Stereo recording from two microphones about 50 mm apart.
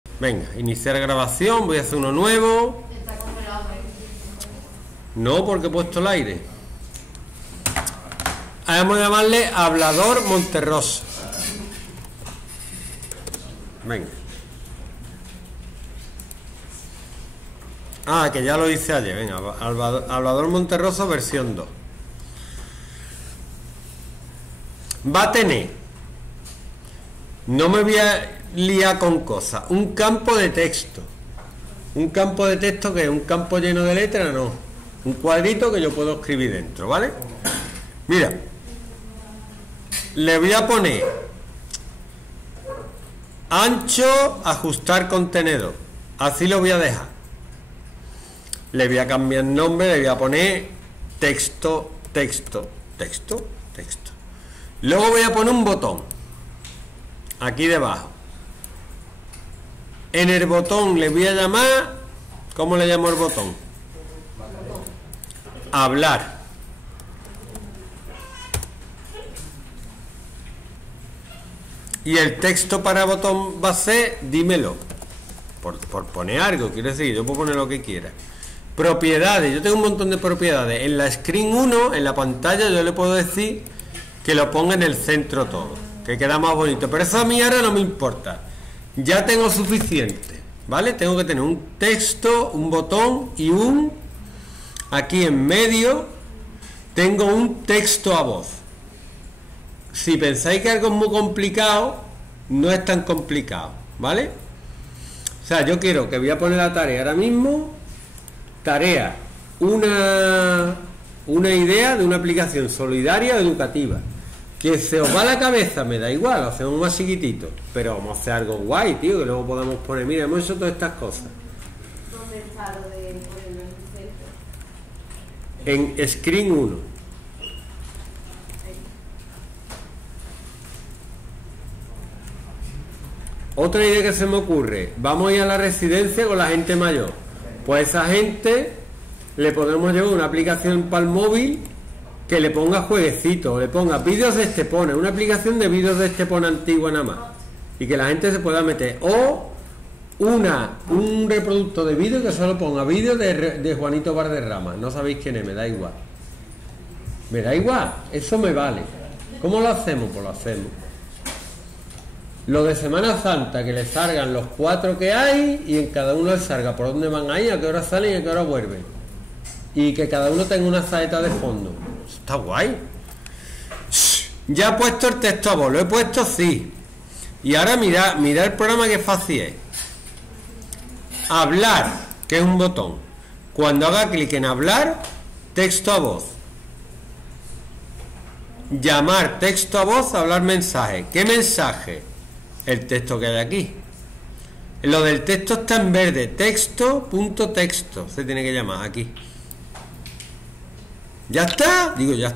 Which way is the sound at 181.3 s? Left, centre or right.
Centre.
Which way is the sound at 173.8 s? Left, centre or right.
Centre.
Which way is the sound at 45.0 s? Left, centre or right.
Centre.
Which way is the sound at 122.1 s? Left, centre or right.
Right.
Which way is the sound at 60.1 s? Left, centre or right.
Centre.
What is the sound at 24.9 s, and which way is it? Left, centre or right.
A man's voice, centre.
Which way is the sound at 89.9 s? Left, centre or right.
Centre.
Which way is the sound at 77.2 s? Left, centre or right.
Left.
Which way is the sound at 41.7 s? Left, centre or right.
Centre.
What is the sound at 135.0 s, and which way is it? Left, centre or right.
A man's voice, right.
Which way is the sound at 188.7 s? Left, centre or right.
Centre.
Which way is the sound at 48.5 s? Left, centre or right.
Centre.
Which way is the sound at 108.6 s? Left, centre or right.
Right.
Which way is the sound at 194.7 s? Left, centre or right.
Centre.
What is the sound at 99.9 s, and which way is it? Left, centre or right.
Speech, centre.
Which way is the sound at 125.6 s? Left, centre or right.
Right.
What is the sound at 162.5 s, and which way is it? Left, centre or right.
A man's voice, centre.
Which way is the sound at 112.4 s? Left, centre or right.
Right.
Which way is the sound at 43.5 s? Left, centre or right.
Centre.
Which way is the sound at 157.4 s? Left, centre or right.
Centre.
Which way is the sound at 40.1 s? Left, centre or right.
Centre.